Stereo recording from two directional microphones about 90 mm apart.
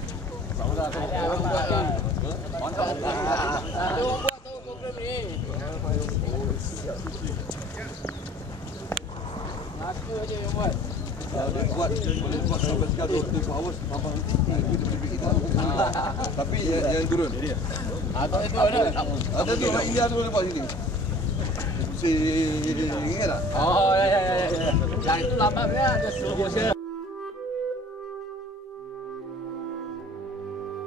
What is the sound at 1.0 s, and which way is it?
Speech, 25° left (ahead or behind).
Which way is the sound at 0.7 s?
30° left (ahead or behind).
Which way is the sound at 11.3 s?
40° left (ahead or behind).